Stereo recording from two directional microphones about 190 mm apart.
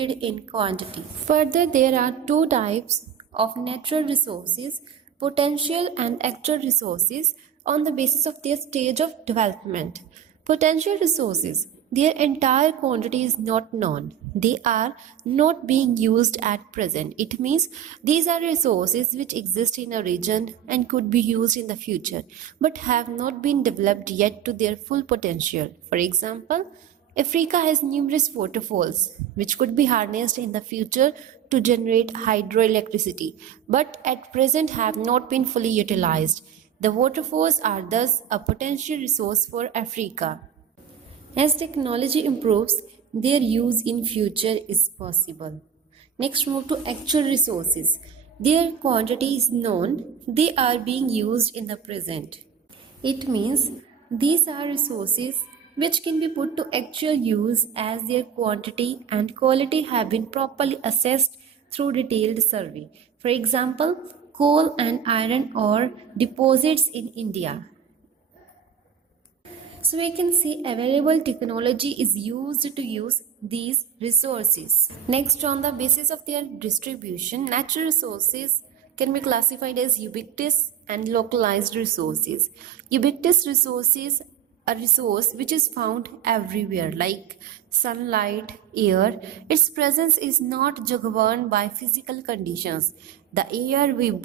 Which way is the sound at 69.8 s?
30° right (ahead or behind).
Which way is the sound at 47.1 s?
25° right (ahead or behind).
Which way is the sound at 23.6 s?
40° right (ahead or behind).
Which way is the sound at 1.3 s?
45° right (ahead or behind).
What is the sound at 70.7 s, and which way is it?
A woman's voice, 30° right (ahead or behind).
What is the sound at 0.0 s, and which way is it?
A woman's voice, 25° right (ahead or behind).